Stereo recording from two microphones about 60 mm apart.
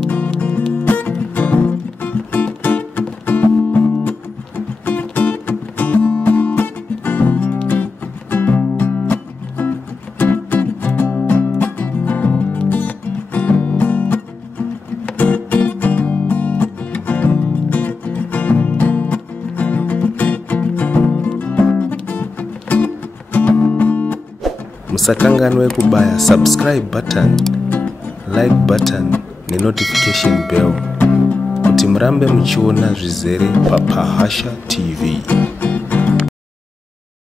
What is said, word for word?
Musakanganwe kubaya subscribe button, like button ne notification bell kuti murambe muchiona zvizere pa Pahasha T V.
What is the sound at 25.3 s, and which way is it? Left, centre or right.
Speech, centre.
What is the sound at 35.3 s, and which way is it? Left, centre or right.
Music, left.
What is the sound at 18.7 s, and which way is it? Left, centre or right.
Music, left.